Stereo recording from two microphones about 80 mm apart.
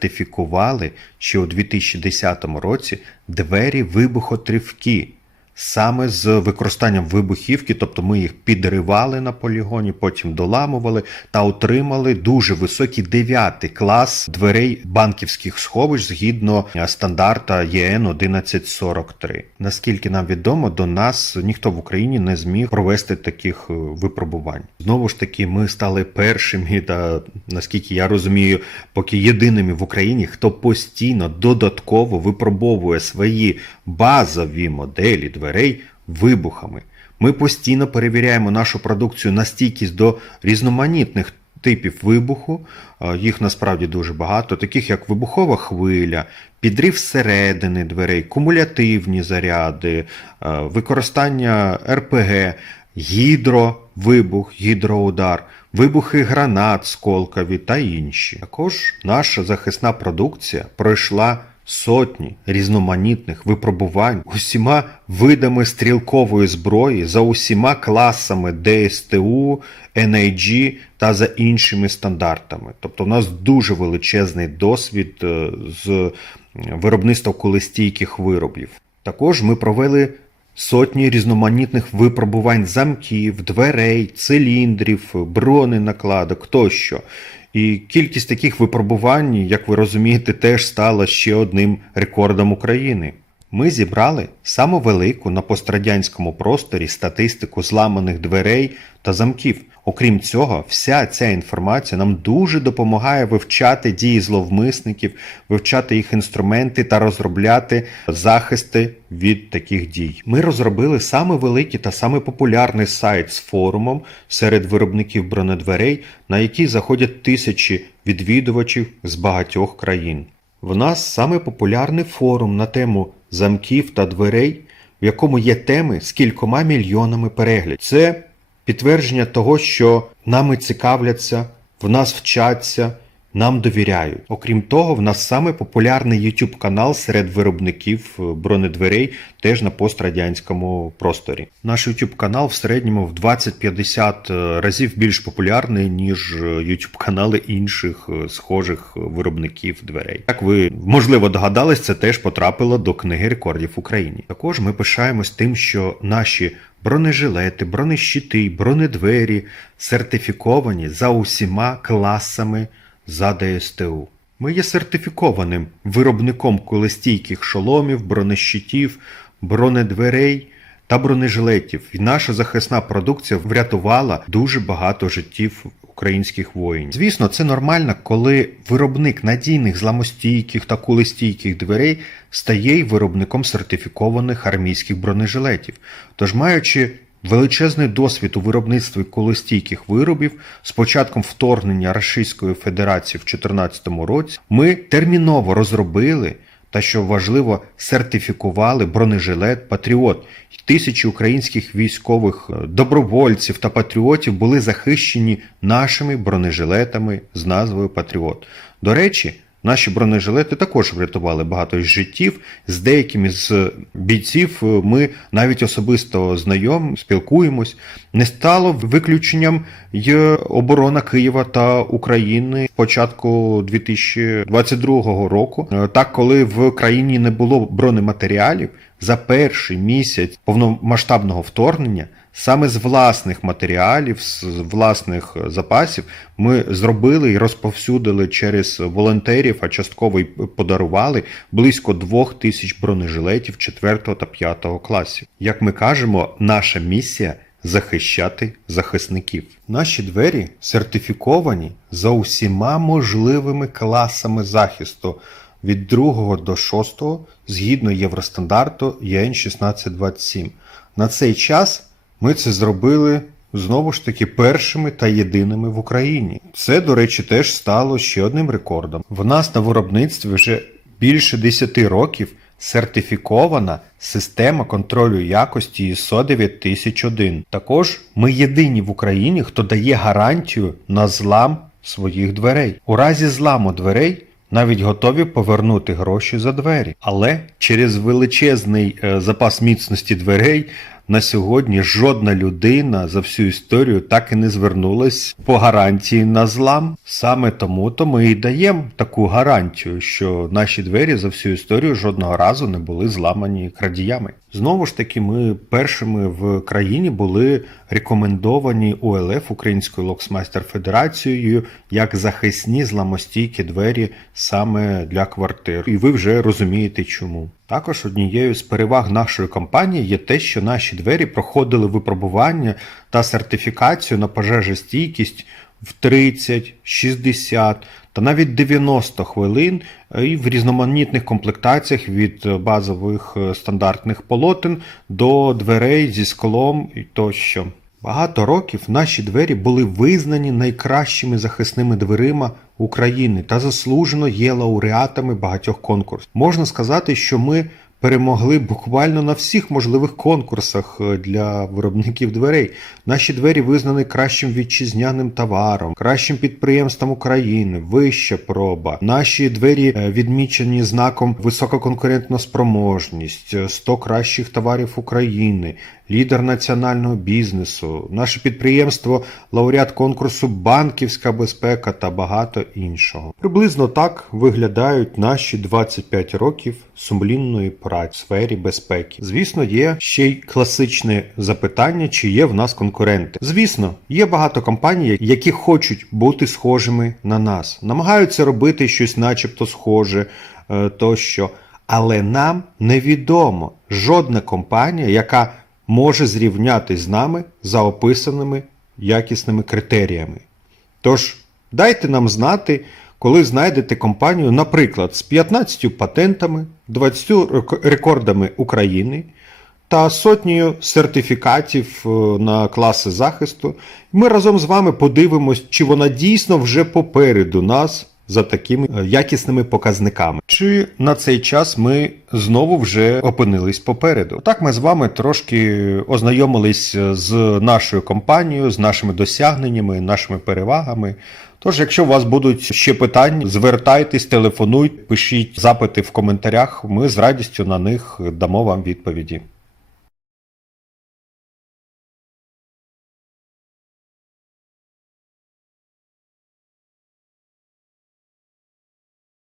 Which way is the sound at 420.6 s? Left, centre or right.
Right.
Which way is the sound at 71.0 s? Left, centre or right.
Right.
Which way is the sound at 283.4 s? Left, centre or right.
Right.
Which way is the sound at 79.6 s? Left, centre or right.
Right.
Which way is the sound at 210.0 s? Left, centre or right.
Right.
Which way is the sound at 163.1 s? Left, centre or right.
Right.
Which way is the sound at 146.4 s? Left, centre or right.
Right.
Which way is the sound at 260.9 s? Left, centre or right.
Right.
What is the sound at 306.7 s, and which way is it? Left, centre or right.
Speech, right.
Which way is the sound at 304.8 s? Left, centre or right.
Right.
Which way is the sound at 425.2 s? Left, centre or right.
Right.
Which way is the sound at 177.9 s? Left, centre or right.
Right.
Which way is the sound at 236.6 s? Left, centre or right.
Right.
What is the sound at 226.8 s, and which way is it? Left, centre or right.
A man's voice, right.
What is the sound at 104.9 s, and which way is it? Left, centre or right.
Speech, right.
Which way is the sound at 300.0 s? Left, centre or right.
Right.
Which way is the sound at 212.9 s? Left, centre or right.
Right.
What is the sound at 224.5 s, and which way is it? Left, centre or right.
A man's voice, right.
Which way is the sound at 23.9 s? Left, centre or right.
Right.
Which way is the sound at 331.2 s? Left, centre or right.
Right.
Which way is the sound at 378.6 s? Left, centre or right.
Right.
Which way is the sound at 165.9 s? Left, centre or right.
Right.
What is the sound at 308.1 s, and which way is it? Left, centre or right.
Speech, right.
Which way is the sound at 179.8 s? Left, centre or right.
Right.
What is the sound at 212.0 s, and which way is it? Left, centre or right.
Speech, right.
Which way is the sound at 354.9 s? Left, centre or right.
Right.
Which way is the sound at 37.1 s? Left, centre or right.
Right.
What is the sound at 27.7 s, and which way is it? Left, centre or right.
Speech, right.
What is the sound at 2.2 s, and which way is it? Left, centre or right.
Speech, right.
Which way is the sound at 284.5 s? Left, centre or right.
Right.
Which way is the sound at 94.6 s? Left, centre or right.
Right.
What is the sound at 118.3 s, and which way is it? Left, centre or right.
Speech, right.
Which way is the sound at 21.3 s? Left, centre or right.
Right.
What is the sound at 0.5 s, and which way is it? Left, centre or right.
Speech, right.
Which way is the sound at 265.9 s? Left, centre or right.
Right.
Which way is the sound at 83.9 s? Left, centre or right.
Right.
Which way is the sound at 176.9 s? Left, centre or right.
Right.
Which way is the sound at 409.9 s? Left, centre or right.
Right.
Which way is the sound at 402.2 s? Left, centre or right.
Right.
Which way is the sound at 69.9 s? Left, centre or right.
Right.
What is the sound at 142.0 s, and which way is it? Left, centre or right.
Speech, right.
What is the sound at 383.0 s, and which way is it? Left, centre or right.
Speech, right.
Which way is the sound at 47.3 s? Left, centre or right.
Right.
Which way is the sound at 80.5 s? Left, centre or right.
Right.